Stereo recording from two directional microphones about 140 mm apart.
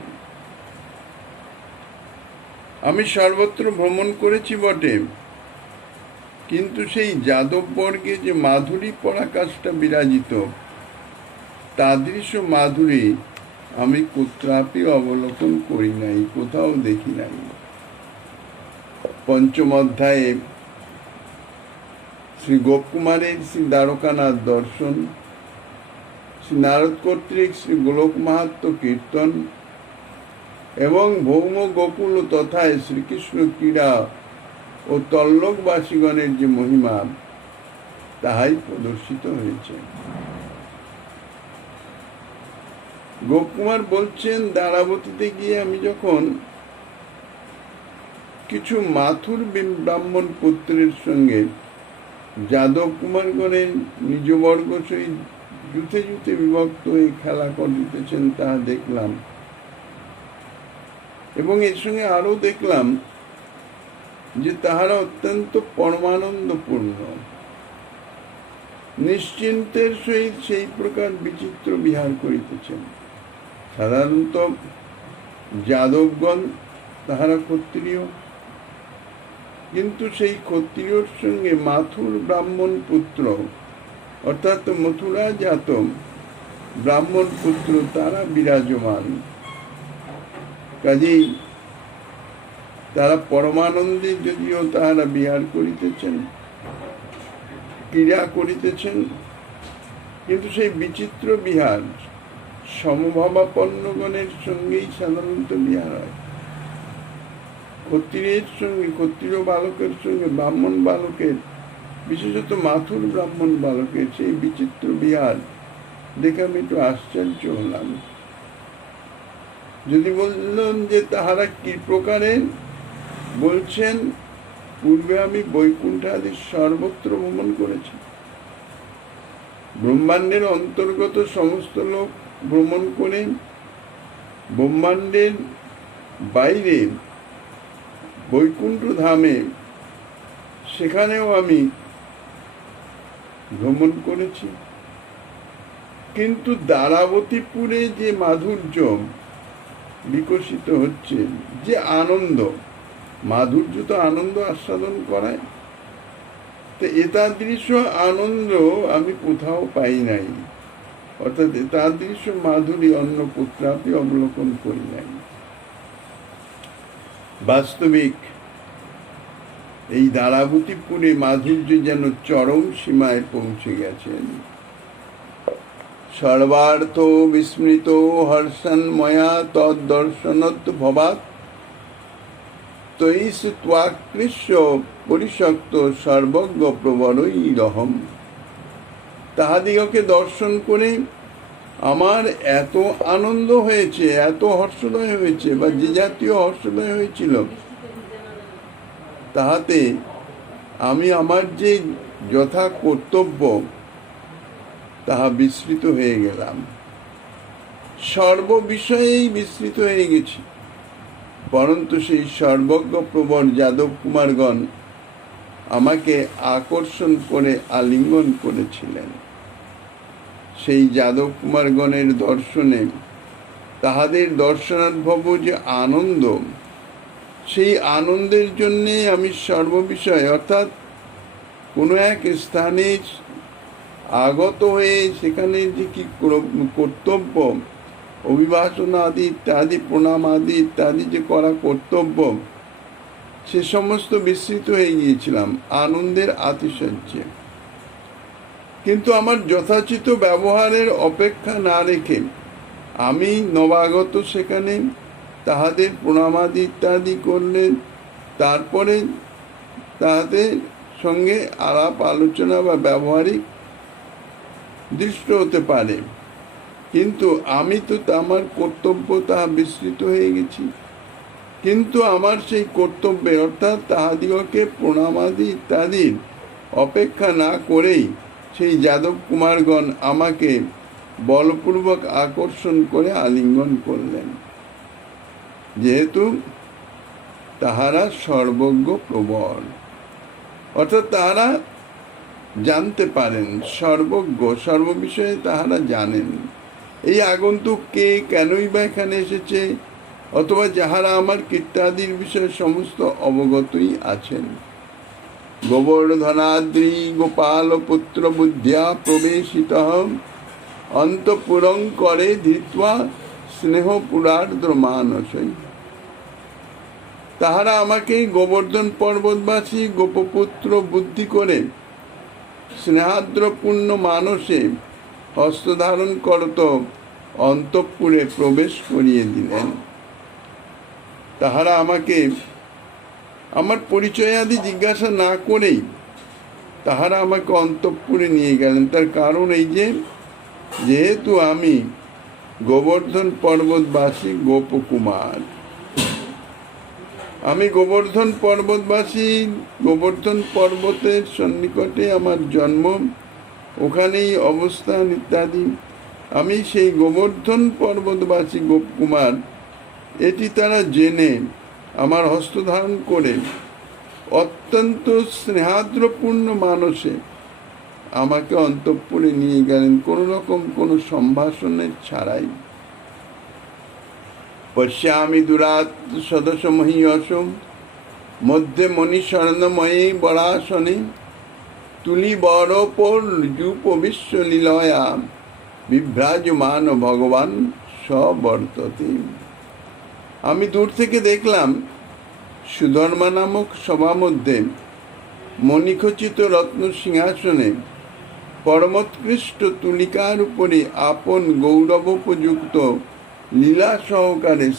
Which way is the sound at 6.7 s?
70° right (ahead or behind).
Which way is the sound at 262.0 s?
55° right (ahead or behind).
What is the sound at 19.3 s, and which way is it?
A man's voice, 55° right (ahead or behind).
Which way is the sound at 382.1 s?
45° right (ahead or behind).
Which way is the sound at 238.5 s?
50° right (ahead or behind).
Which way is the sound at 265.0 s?
55° right (ahead or behind).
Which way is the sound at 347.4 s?
55° right (ahead or behind).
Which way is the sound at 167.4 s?
55° right (ahead or behind).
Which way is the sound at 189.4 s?
50° right (ahead or behind).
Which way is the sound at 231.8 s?
50° right (ahead or behind).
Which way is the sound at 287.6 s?
60° right (ahead or behind).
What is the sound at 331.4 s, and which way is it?
A man's voice, 55° right (ahead or behind).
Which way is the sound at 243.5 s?
50° right (ahead or behind).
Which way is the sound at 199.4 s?
50° right (ahead or behind).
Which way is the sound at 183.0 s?
45° right (ahead or behind).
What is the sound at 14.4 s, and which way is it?
A man's voice, 60° right (ahead or behind).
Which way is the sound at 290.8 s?
55° right (ahead or behind).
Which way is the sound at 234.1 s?
55° right (ahead or behind).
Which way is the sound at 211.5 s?
45° right (ahead or behind).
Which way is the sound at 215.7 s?
50° right (ahead or behind).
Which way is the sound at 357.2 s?
55° right (ahead or behind).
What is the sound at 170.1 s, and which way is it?
Speech, 55° right (ahead or behind).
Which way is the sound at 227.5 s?
55° right (ahead or behind).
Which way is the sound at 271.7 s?
55° right (ahead or behind).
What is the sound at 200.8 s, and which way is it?
A man's voice, 50° right (ahead or behind).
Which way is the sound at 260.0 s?
55° right (ahead or behind).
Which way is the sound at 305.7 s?
40° right (ahead or behind).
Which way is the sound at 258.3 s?
60° right (ahead or behind).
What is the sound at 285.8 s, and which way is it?
A man's voice, 55° right (ahead or behind).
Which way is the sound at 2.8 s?
70° right (ahead or behind).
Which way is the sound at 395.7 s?
45° right (ahead or behind).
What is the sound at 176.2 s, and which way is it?
Speech, 45° right (ahead or behind).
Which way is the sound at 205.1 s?
50° right (ahead or behind).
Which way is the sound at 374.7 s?
50° right (ahead or behind).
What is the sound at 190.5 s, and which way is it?
A man's voice, 50° right (ahead or behind).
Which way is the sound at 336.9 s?
55° right (ahead or behind).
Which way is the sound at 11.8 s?
65° right (ahead or behind).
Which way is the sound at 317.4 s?
50° right (ahead or behind).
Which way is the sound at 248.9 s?
50° right (ahead or behind).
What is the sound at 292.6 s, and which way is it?
A man's voice, 55° right (ahead or behind).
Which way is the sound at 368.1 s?
50° right (ahead or behind).